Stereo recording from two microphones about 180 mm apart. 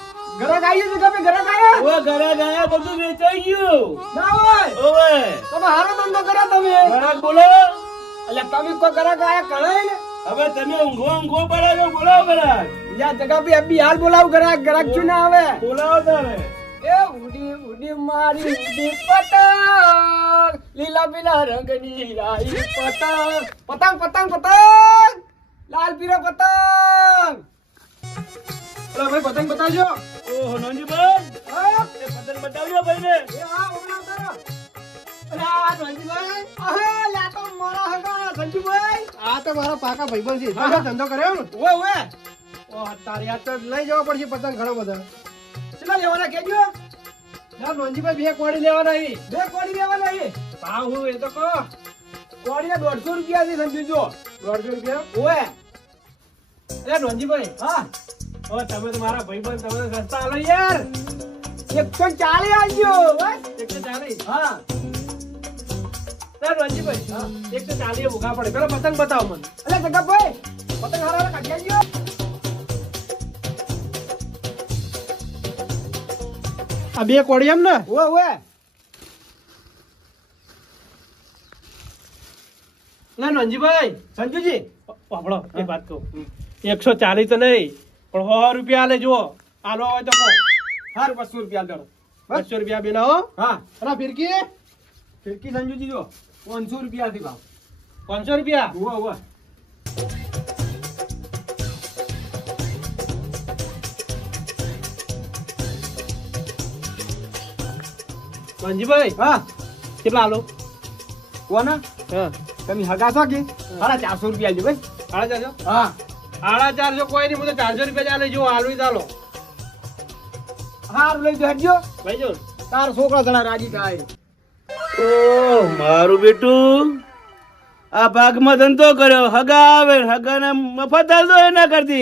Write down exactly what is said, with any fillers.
ગરક આયો જગા પે ગરક આયા ઓ ગરક આયા બધું વેચાઈ ગયું ના હોય ઓવે તમે હારો ધંધો કરો તમે ગરક બોલો એટલે તમે કો ગરક આયા કળાય ને હવે તમે ઊંઘો ઊંઘો પડે બોલો ગરક યા જગા પે અબી હાલ બોલાવ ગરક ગરક છું ના આવે બોલાવો તમે એ ઉડી ઉડી મારી ઉડી પતંગ લીલા પીલા રંગની રાઈ પતંગ પતંગ પતંગ પતંગ લાલ પીરો પતંગ ઓલા ભાઈ પતંગ બતાવજો ઓહો નોની ભાઈ હા એ પતંગ બતાવજો ભાઈ ને એ હા ઓલા તારો અલા નોની ભાઈ આહે લા તો મારા હગા સંજુ ભાઈ આ તો મારા પાકા ભાઈબંધ છે તમે ધંધો કર્યો ને ઓય ઓય ઓ તારી આ તો લઈ જવા પડશે પતંગ ઘણો બધા ચલા લેવાના કેજો ના નોની ભાઈ બે કોડી લેવાના હી બે કોડી લેવાના હી ભાવ હું એ તો કહો કોડી દોઢસો રૂપિયા થી સંજુ જો દોઢસો રૂપિયા ઓય એ નોની ભાઈ હા ઓ તમે તો મારા ભાઈબંધ તમે તો સસ્તા આલો યાર એકસો ચાલીસ આજો બસ એકસો ચાલીસ હા ના નોની ભાઈ હા એકસો ચાલીસ ભૂખા પડે પેલા પતંગ બતાવો મને અલે જગા ભાઈ પતંગ હારા હારા કાઢી આજો આ બે કોડી એમ ને ઓય ઓય ના નોનજીભાઈ સંજુજી પાપડો એક વાત કહું એકસો ચાલીસ તો નહીં પણ સો રૂપિયા આલે જો આલો હોય તો કહો હાર બસો રૂપિયા દો બસો રૂપિયા બેના હો હા અને ફિરકી ફિરકી સંજુજી જો પાંચસો રૂપિયા થી ભાવ પાંચસો રૂપિયા ઓય ઓય નોનજીભાઈ હા કેટલા આલો કોના હા તમે હગા છો કે સાડા ચારસો રૂપિયા આલજો ભાઈ સાડા ચારસો હા સાડા ચારસો કોઈ નહીં મને ચારસો રૂપિયા ચાલે જો આલુ ચાલો હાર લઈ જજો ભાઈ જો તાર છોકરા જણા રાજી થાય ઓ મારું બેટું આ ભાગમાં ધંધો કર્યો હગા આવે હગાને મફત આલતો એ ના કરતી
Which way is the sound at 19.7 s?
65° left (ahead or behind).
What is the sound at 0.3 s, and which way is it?
Speech, centre (ahead or behind).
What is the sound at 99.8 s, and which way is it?
Music, centre (ahead or behind).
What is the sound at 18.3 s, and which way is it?
Speech, centre (ahead or behind).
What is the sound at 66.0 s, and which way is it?
Music, centre (ahead or behind).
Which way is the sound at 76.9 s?
Centre (ahead or behind).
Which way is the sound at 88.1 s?
Centre (ahead or behind).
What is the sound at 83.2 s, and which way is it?
Speech, centre (ahead or behind).